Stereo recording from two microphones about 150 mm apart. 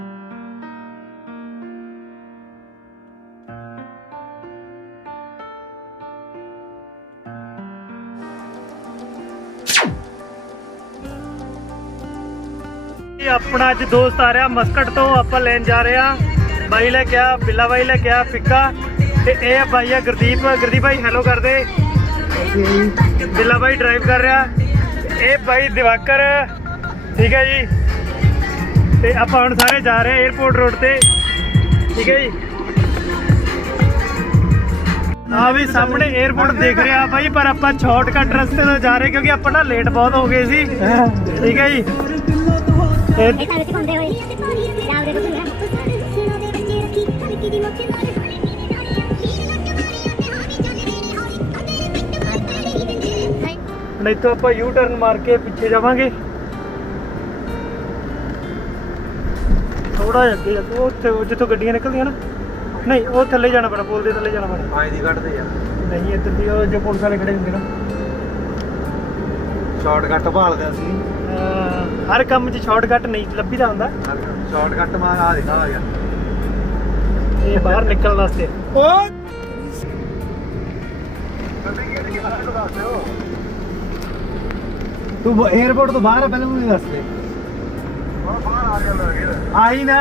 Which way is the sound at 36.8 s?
5° right (ahead or behind).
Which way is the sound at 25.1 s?
15° right (ahead or behind).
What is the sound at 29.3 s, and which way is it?
Speech, 20° left (ahead or behind).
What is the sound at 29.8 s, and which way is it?
Speech, 10° left (ahead or behind).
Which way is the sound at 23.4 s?
5° right (ahead or behind).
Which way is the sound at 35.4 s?
Centre (ahead or behind).